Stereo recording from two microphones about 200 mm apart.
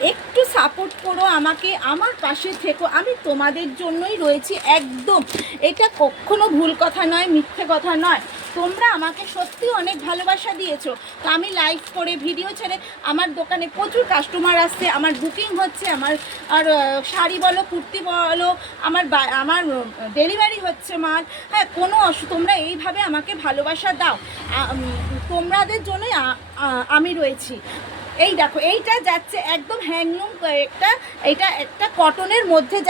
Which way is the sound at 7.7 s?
10° left (ahead or behind).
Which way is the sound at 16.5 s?
20° left (ahead or behind).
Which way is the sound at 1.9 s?
20° left (ahead or behind).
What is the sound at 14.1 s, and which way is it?
A woman's voice, 15° left (ahead or behind).